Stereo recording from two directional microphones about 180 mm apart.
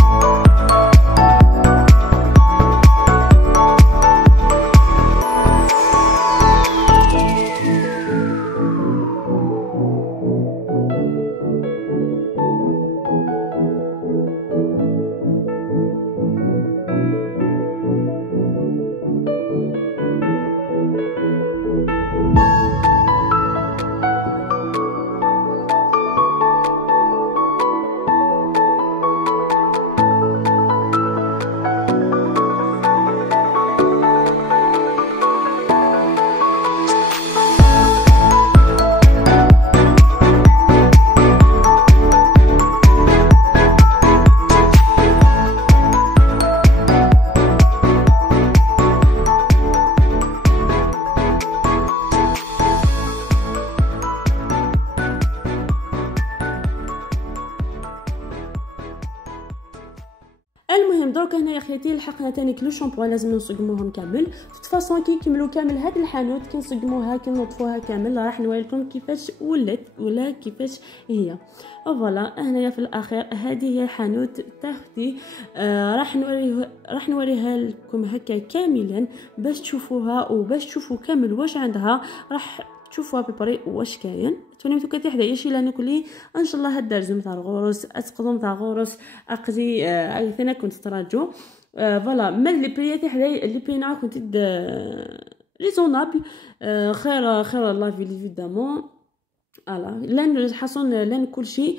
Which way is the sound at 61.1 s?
25° left (ahead or behind).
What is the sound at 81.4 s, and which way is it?
A woman's voice, 25° left (ahead or behind).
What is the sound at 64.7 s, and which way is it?
A woman's voice, 20° left (ahead or behind).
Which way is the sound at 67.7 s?
15° left (ahead or behind).